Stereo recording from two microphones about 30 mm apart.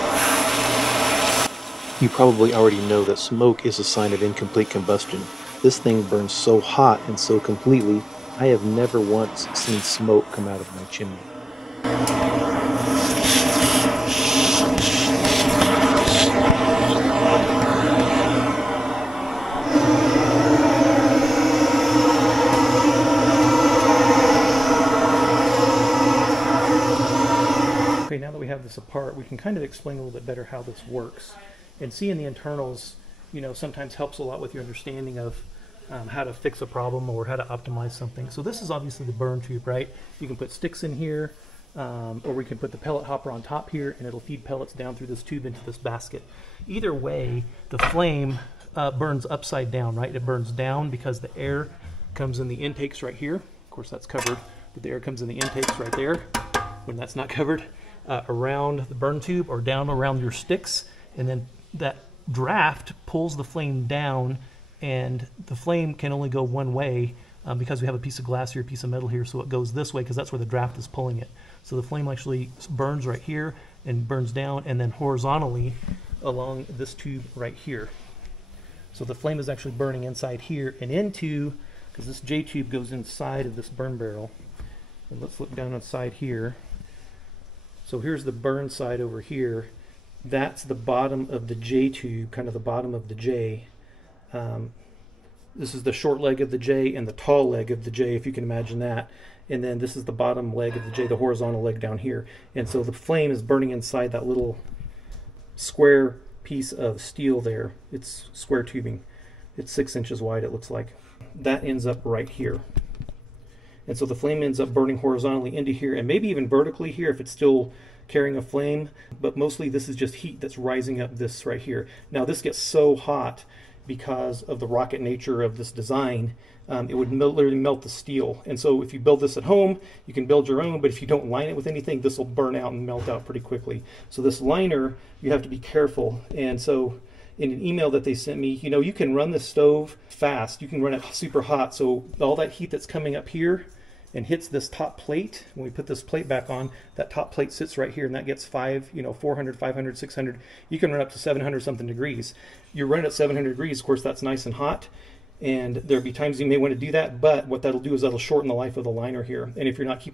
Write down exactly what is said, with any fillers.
You probably already know that smoke is a sign of incomplete combustion. This thing burns so hot and so completely, I have never once seen smoke come out of my chimney. Okay, now that we have this apart, we can kind of explain a little bit better how this works. And seeing the internals, you know, sometimes helps a lot with your understanding of um, how to fix a problem or how to optimize something. So this is obviously the burn tube, right? You can put sticks in here, um, or we can put the pellet hopper on top here, and it'll feed pellets down through this tube into this basket. Either way, the flame uh, burns upside down, right? It burns down because the air comes in the intakes right here. Of course, that's covered, but the air comes in the intakes right there when that's not covered, uh, around the burn tube or down around your sticks, and then that draft pulls the flame down, and the flame can only go one way um, because we have a piece of glass here, a piece of metal here, so it goes this way because that's where the draft is pulling it. So the flame actually burns right here and burns down and then horizontally along this tube right here. So the flame is actually burning inside here and into, because this J tube goes inside of this burn barrel. And let's look down inside here. So here's the burn side over here. That's the bottom of the J tube, kind of the bottom of the J. Um, this is the short leg of the J and the tall leg of the J, if you can imagine that. And then this is the bottom leg of the J, the horizontal leg down here. And so the flame is burning inside that little square piece of steel there. It's square tubing. It's six inches wide, it looks like. That ends up right here. And so the flame ends up burning horizontally into here, and maybe even vertically here if it's still carrying a flame, but mostly this is just heat that's rising up this right here. Now this gets so hot because of the rocket nature of this design, um, it would melt, literally melt the steel. And so if you build this at home, you can build your own, but if you don't line it with anything, this will burn out and melt out pretty quickly. So this liner, you have to be careful. And so in an email that they sent me, you know, you can run the stove fast. You can run it super hot. So all that heat that's coming up here and hits this top plate, when we put this plate back on, that top plate sits right here, and that gets five, you know, four hundred, five hundred, six hundred. You can run up to seven hundred something degrees. You run it at seven hundred degrees, of course, that's nice and hot, and there'll be times you may want to do that, but what that'll do is that'll shorten the life of the liner here. And if you're not keeping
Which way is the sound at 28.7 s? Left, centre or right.
Centre.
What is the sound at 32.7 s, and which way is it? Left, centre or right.
Speech, centre.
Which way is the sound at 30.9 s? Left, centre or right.
Centre.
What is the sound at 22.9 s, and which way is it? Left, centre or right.
Vehicle, centre.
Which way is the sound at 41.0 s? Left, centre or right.
Left.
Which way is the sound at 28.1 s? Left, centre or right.
Centre.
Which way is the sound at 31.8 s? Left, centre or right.
Centre.